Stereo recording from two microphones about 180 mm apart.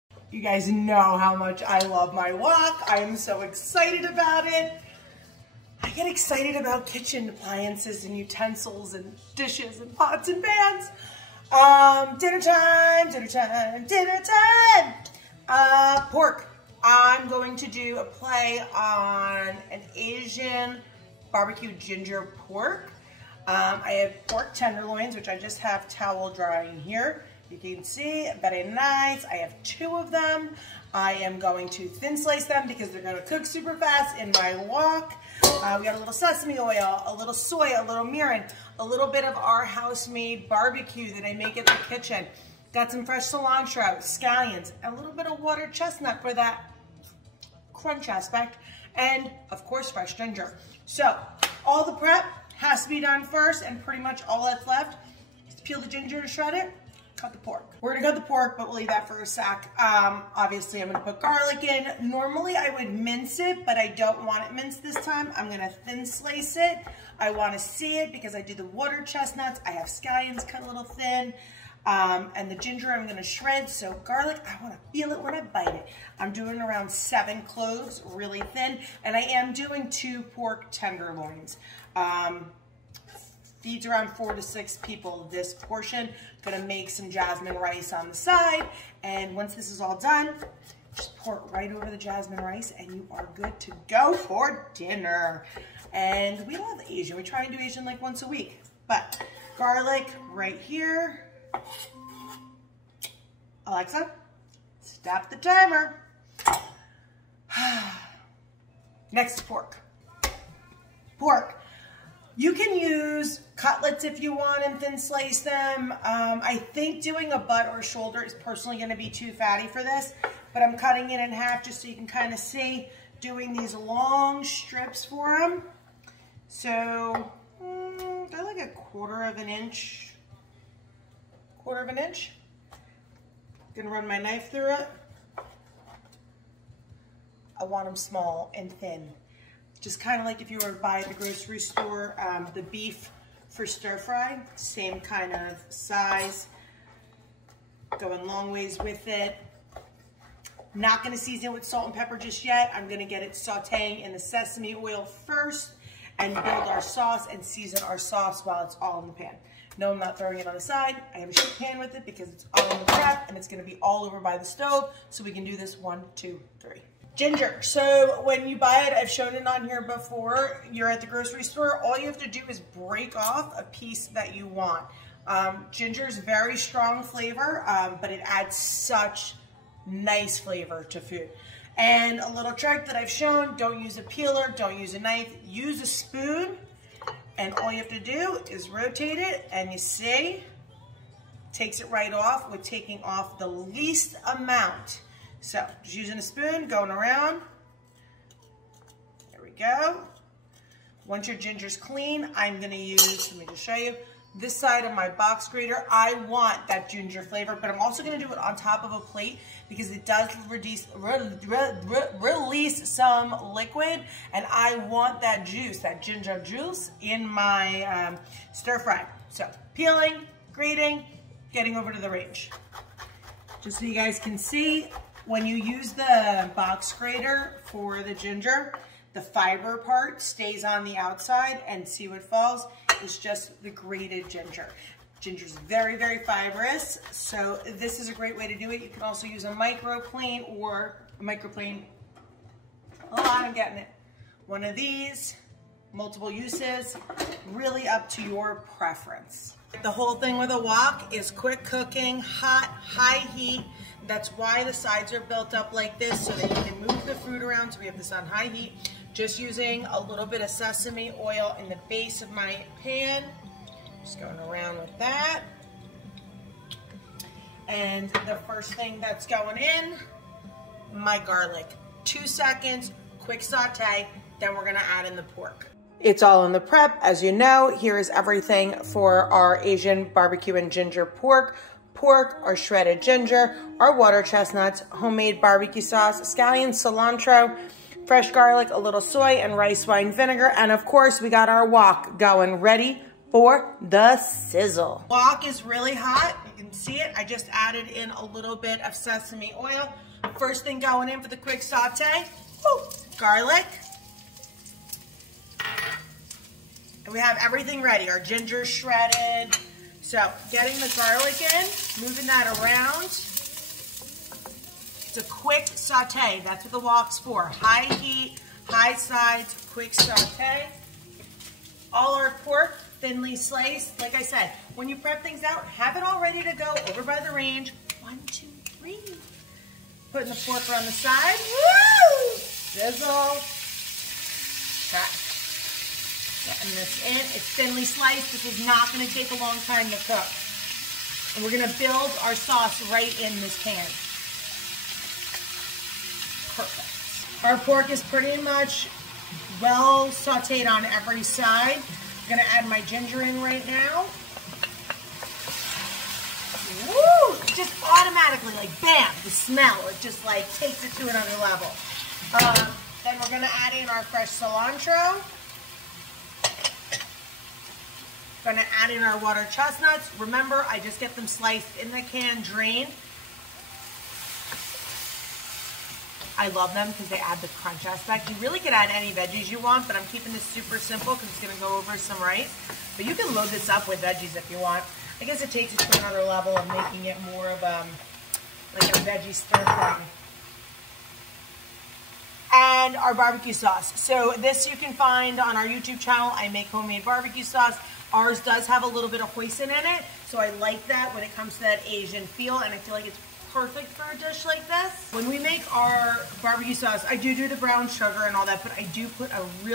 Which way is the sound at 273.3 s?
15° right (ahead or behind).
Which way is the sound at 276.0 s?
20° left (ahead or behind).